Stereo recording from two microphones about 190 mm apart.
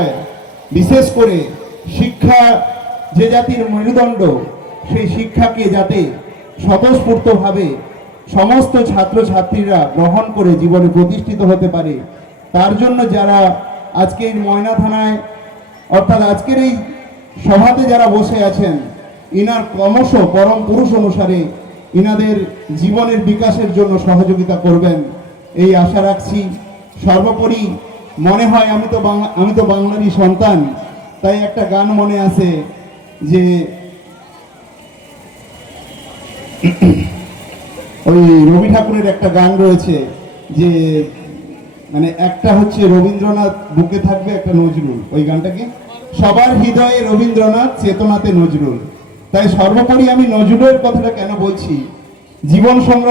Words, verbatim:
বিশেষ করে শিক্ষা যে জাতির মেরুদণ্ড, সেই শিক্ষাকে যাতে স্বতঃস্ফূর্তভাবে সমস্ত ছাত্রছাত্রীরা গ্রহণ করে জীবনে প্রতিষ্ঠিত হতে পারে, তার জন্য যারা আজকে এই ময়না থানায় অর্থাৎ আজকের এই সভাতে যারা বসে আছেন, ইনার ক্রমশ পরম পুরুষ অনুসারে ইনাদের জীবনের বিকাশের জন্য সহযোগিতা করবেন এই আশা রাখছি। সর্বোপরি মনে হয় আমি তো বাংলা আমি তো বাংলারই সন্তান, তাই একটা গান মনে আছে যে ওই রবি ঠাকুরের একটা গান রয়েছে যে মানে একটা হচ্ছে রবীন্দ্রনাথ বুকে থাকবে, একটা নজরুল, ওই গানটাকে সবার হৃদয়ে রবীন্দ্রনাথ চেতনাতে নজরুল। তাই সর্বোপরি আমি নজরুলের কথাটা কেন বলছি, জীবন সংগ্রাম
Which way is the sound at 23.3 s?
55° right (ahead or behind).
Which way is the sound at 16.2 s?
55° right (ahead or behind).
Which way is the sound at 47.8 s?
50° right (ahead or behind).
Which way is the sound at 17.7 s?
55° right (ahead or behind).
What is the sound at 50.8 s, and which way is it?
A man's voice, 50° right (ahead or behind).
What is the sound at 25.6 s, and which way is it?
A man's voice, 55° right (ahead or behind).